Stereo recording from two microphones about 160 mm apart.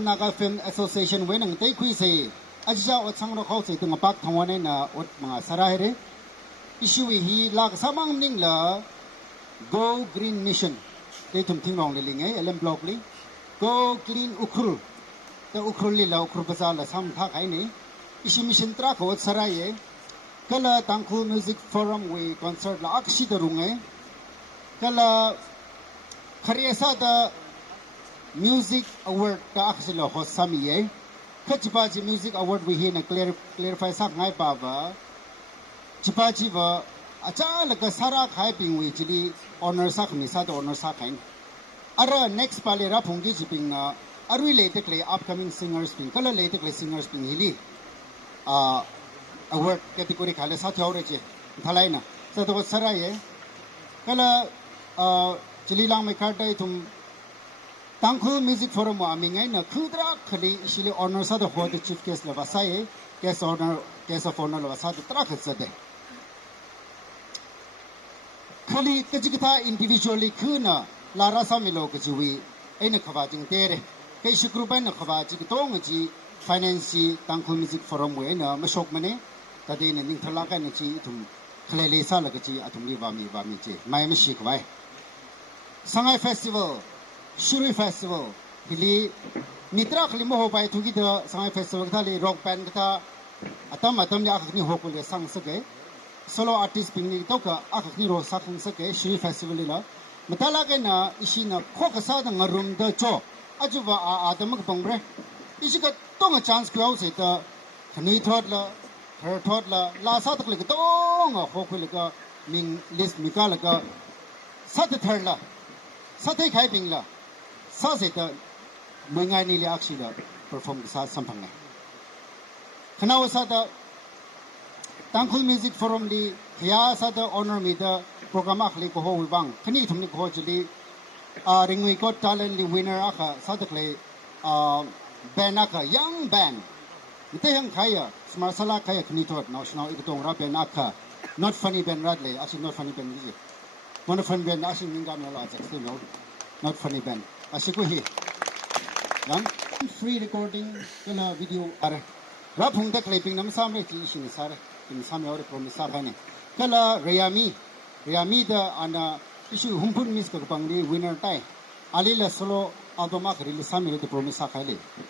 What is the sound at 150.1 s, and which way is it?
Speech, 25° right (ahead or behind).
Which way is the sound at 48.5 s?
15° right (ahead or behind).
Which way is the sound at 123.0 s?
15° right (ahead or behind).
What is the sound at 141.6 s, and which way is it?
A man's voice, 15° right (ahead or behind).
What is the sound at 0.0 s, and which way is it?
Speech, 10° right (ahead or behind).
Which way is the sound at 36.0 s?
15° right (ahead or behind).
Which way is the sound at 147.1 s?
15° right (ahead or behind).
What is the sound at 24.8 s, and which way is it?
A man's voice, 15° right (ahead or behind).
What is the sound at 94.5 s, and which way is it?
Speech, 15° right (ahead or behind).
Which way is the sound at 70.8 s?
15° right (ahead or behind).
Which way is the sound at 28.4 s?
15° right (ahead or behind).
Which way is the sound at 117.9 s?
15° right (ahead or behind).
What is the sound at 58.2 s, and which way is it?
Speech, 15° right (ahead or behind).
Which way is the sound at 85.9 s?
15° right (ahead or behind).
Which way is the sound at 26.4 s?
15° right (ahead or behind).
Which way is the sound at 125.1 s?
15° right (ahead or behind).